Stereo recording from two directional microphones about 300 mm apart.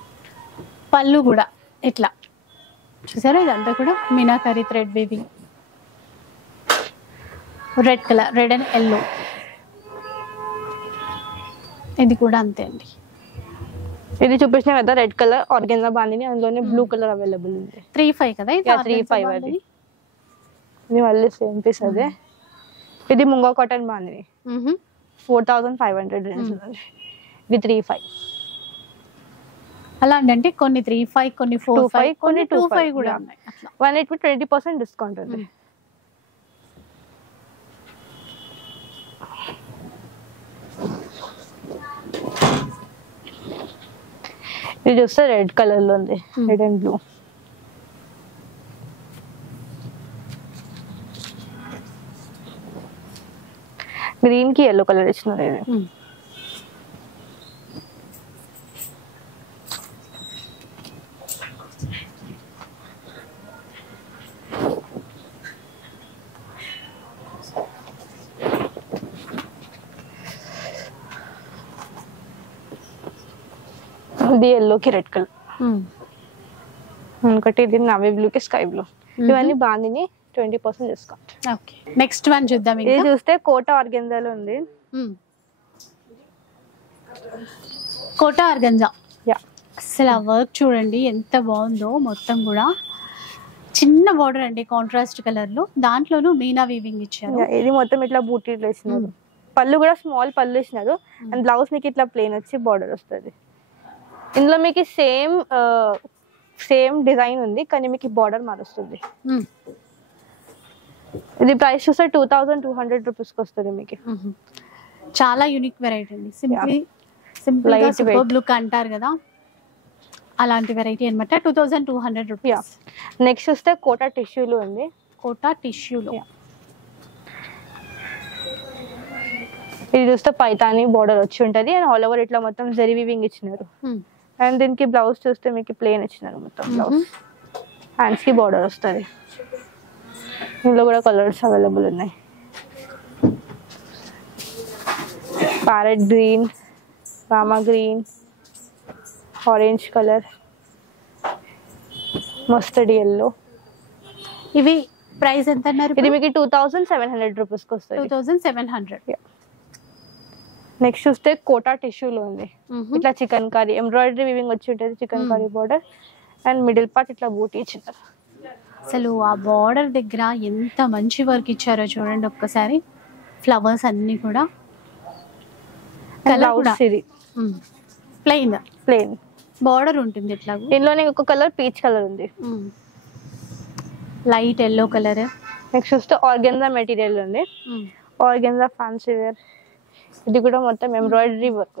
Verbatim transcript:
పళ్ళు కూడా ఇట్లా చూసారా, ఇదంతా కూడా meenakari thread weaving. Red colour, red and yellow. ఇది కూడా అంతే అండి. ఇది చూపించిన కదా రెడ్ కలర్ ఆర్గెన్జా బాందిని, అందులోనే బ్లూ కలర్ అవైలబుల్ ఉంది. త్రీ ఫైవ్ కదా ఇది, త్రీ ఫైవ్ అది. ఇది మళ్ళీ సేమ్ పీస్ అదే. ఇది munga cotton bandhani four thousand five hundred range. ఇది త్రీ ఫైవ్. అలా అంటే కొన్ని త్రీ ఫైవ్, కొన్ని ఫోర్ ఫైవ్, కొన్ని టూ ఫైవ్ కూడా ఉన్నాయి. One eight twenty percent discount ఉంది. ఇది చూస్తే రెడ్ కలర్ లో ఉంది, రెడ్ అండ్ బ్లూ. గ్రీన్ కి ఎల్లో కలర్ ఇచ్చినారు. ఇది ఎల్లో కి రెడ్ కలర్, ఇంకోటి ఇది నావీ బ్లూ కి స్కై బ్లూ. ఇవన్నీ bandhani twenty percent discount. Okay, next one చూద్దాం. ఇది చూస్తే కోటా ఆర్గెన్జాలో ఉంది. కోటా ఆర్గెన్జా, అసలు ఆ వర్క్ చూడండి ఎంత బాగుందో. మొత్తం కూడా చిన్న బార్డర్ అండి, కాంట్రాస్ట్ కలర్ లో, దాంట్లోనూ మీనా వీవింగ్ ఇచ్చారు. ఇది మొత్తం ఇట్లా బూటీ వేసినారు. పళ్ళు కూడా స్మాల్ పళ్ళు ఇచ్చినారు. అండ్ బ్లౌజ్ మీకు ఇట్లా ప్లెయిన్ వచ్చి బార్డర్ వస్తుంది. ఇందులో మీకు సేమ్ సేమ్ డిజైన్ ఉంది, కానీ మీకు బార్డర్ మారుస్తుంది. ఇది ప్రైస్ చూస్తే two thousand two hundred rupees కి వస్తుంది మీకు. చాలా యూనిక్ వెరైటీ అండి. సింప్లీ సింపుల్ గా సూపర్ లుక్ అంటారు కదా, అలాంటి వెరైటీ అనమాట. Two thousand two hundred rupees. Next చూస్తే కోటా టిష్యూలో ఉంది. కోటా టిష్యూలో ఇది చూస్తే పైతాని బార్డర్ వచ్చి ఉంటది. అండ్ ఆల్ ఓవర్ ఇట్లా మొత్తం జరీ వీవింగ్ ఇచ్చినారు. అండ్ దీనికి బ్లౌజ్ చూస్తే మీకు ప్లెయిన్ ఇచ్చినారు. మొత్తం బ్లౌజ్ హ్యాండ్స్ కి బార్డర్ వస్తుంది. ఇందులో కూడా కలర్స్ అవైలబుల్ ఉన్నాయి. Parrot green, Rama green, orange colour, mustard yellow. ఇవి ప్రైస్ ఎంత అన్నారు? ఇది మీకు two thousand seven hundred rupees కి వస్తుంది. Two thousand seven hundred. Next చూస్తే కోటా టిష్యూలో ఉంది. ఇట్లా చికెన్ కర్రీ ఎంబ్రాయిడరీ వీవింగ్ వచ్చి ఉంటుంది. Chicken curry border and middle part ఇట్లా బూటీ ఇచ్చినారు. అసలు ఆ బార్డర్ దగ్గర ఎంత మంచి వర్క్ ఇచ్చారో చూడండి ఒక్కసారి. ఫ్లవర్స్ అన్ని కూడా ప్లెయిన్ ప్లెయిన్ బార్డర్ ఉంటుంది. ఇట్లా ఇందులోనే ఒక కలర్ పీచ్ కలర్ ఉంది, లైట్ ఎల్లో కలర్. నెక్స్ట్ చూస్తే ఆర్గెన్జా మెటీరియల్ ఉంది. Organza fancy wear. ఇది కూడా మొత్తం ఎంబ్రాయిడరీ వర్క్.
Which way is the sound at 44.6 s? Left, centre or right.
Centre.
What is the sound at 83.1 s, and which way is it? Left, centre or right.
A woman's voice, centre.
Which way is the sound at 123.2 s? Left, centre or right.
Centre.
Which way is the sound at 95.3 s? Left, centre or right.
Centre.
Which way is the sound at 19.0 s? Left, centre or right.
Centre.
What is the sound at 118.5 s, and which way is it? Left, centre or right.
A woman's voice, left.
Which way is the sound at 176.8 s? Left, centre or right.
Centre.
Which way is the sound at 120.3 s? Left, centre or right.
Left.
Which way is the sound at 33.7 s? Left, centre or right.
Centre.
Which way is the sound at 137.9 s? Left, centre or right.
Centre.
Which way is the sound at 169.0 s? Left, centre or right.
Centre.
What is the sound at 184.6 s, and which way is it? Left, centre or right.
Speech, centre.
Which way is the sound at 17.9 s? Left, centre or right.
Centre.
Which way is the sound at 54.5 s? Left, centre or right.
Centre.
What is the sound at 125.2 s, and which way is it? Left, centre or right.
A woman's voice, centre.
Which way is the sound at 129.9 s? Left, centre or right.
Centre.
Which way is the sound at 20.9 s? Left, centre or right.
Centre.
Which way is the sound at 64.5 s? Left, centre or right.
Centre.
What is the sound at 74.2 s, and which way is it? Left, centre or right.
A woman's voice, centre.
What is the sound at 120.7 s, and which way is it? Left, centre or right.
A woman's voice, centre.